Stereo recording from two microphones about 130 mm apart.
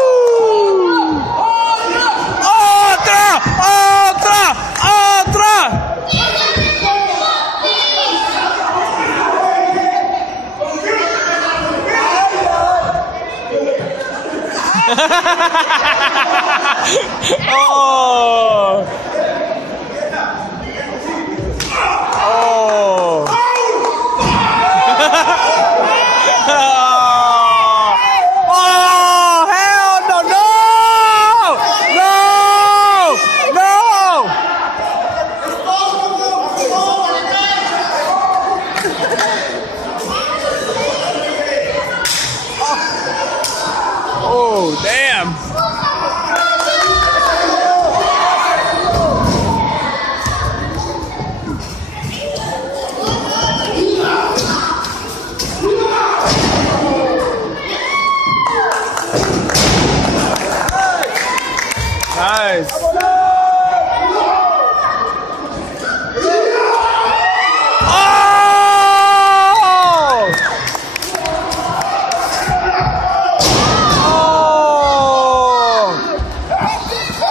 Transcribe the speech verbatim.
Otra, otra, otra. Oh. Oh. Oh, hell no, no. No. No. Oh, damn. Nice.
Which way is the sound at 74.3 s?
5° right (ahead or behind).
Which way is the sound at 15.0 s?
Centre (ahead or behind).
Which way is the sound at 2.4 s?
10° left (ahead or behind).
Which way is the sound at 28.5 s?
5° right (ahead or behind).